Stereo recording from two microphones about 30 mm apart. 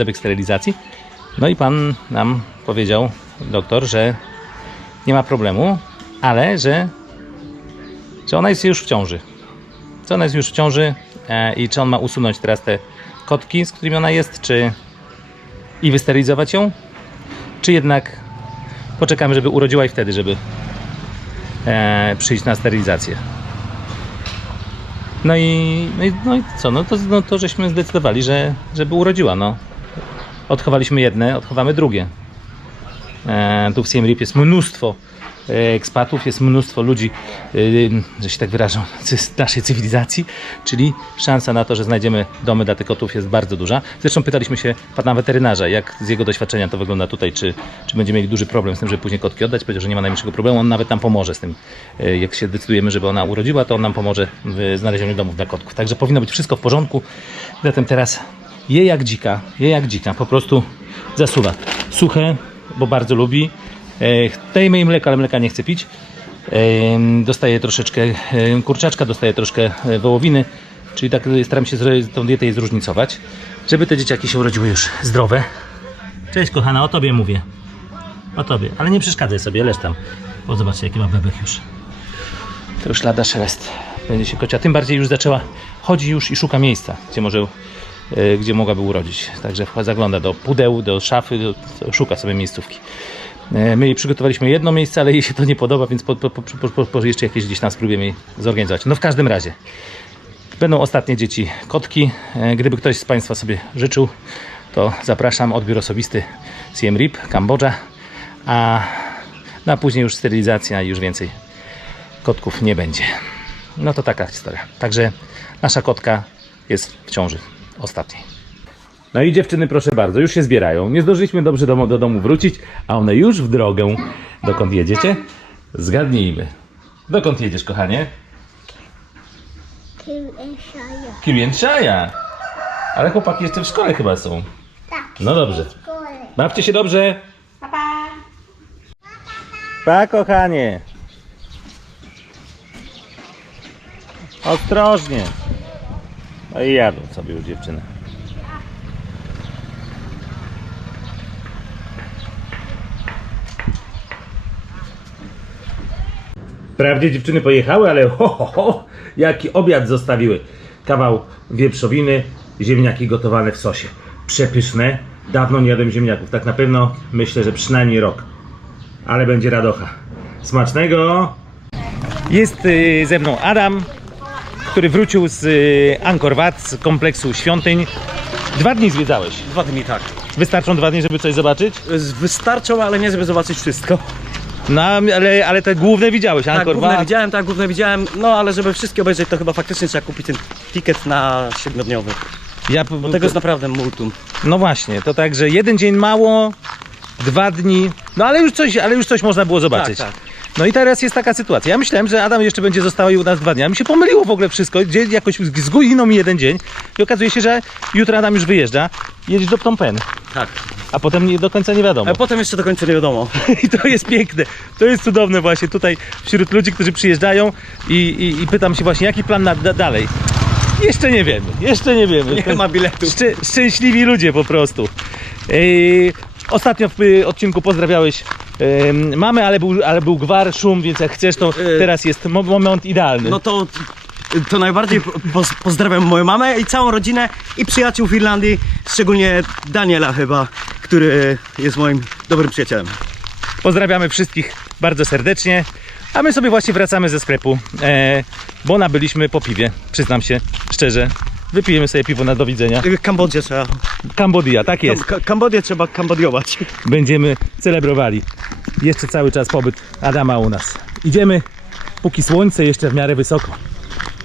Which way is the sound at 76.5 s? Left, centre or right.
Left.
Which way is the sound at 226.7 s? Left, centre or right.
Left.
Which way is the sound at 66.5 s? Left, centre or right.
Left.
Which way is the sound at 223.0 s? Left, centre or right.
Left.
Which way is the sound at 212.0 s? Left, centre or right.
Centre.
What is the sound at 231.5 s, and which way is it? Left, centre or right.
Speech, centre.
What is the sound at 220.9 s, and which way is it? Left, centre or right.
Speech, left.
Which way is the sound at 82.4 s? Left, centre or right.
Centre.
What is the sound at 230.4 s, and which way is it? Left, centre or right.
Speech, left.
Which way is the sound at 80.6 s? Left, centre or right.
Left.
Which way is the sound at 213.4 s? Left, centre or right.
Left.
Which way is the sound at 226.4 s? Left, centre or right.
Centre.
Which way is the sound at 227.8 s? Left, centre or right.
Left.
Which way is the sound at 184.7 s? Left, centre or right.
Left.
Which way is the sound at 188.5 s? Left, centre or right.
Centre.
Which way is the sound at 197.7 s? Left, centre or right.
Centre.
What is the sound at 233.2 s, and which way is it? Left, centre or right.
Speech, left.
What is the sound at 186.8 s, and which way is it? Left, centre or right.
Speech, centre.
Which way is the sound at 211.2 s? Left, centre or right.
Left.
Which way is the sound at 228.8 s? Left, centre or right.
Left.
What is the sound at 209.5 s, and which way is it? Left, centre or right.
Speech, left.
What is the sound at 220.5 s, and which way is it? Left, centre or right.
Horse, left.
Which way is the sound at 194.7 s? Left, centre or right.
Left.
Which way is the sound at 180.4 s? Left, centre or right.
Left.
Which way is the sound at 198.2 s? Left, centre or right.
Left.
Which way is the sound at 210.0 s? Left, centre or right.
Centre.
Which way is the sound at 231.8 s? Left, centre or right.
Left.